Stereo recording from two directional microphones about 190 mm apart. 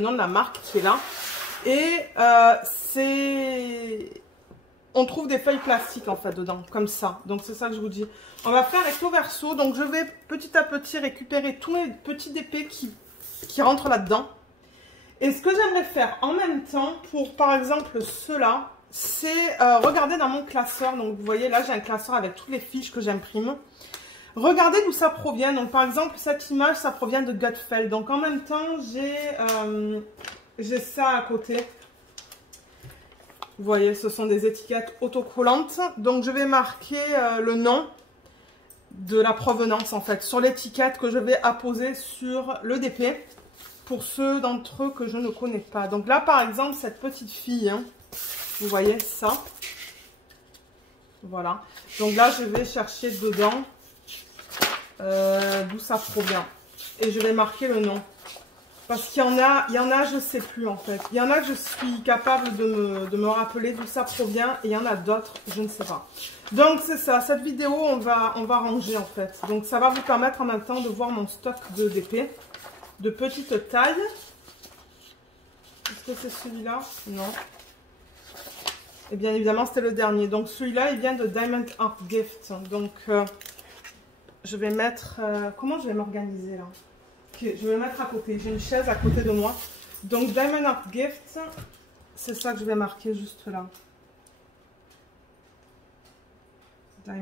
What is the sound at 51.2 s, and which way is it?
Speech, 30° left (ahead or behind).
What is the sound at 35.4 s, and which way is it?
Speech, 20° left (ahead or behind).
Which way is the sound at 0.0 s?
30° left (ahead or behind).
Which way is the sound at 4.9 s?
25° left (ahead or behind).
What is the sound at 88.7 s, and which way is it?
Speech, 45° left (ahead or behind).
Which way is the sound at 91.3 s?
45° left (ahead or behind).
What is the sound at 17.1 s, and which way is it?
A woman's voice, 35° left (ahead or behind).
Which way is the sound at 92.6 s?
15° left (ahead or behind).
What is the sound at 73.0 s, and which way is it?
Speech, 30° left (ahead or behind).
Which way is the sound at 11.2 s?
25° left (ahead or behind).